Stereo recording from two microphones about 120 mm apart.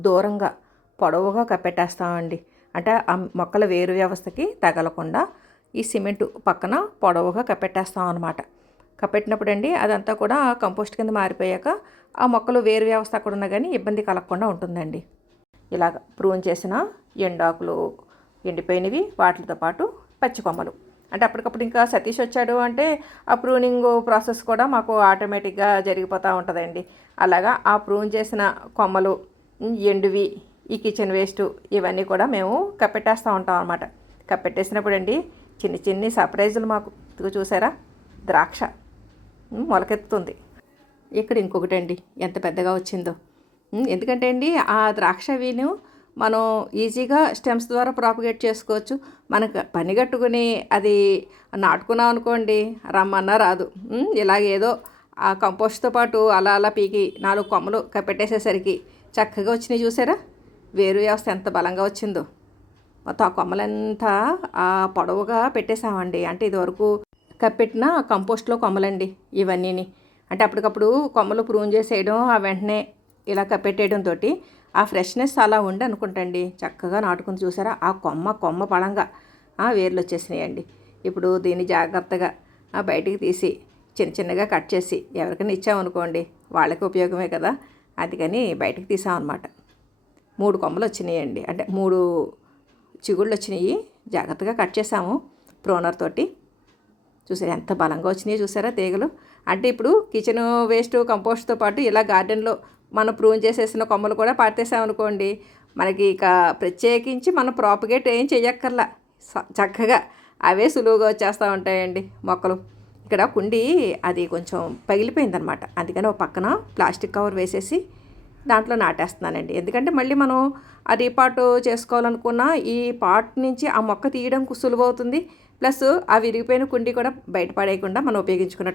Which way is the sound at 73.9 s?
5° left (ahead or behind).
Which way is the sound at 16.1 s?
15° right (ahead or behind).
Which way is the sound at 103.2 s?
Centre (ahead or behind).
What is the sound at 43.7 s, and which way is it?
A woman's voice, 5° left (ahead or behind).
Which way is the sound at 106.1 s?
5° left (ahead or behind).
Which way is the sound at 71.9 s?
30° right (ahead or behind).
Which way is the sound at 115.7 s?
Centre (ahead or behind).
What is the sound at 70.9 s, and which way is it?
A woman's voice, 5° left (ahead or behind).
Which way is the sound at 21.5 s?
15° right (ahead or behind).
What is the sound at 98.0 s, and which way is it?
Speech, centre (ahead or behind).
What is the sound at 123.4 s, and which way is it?
Speech, 5° left (ahead or behind).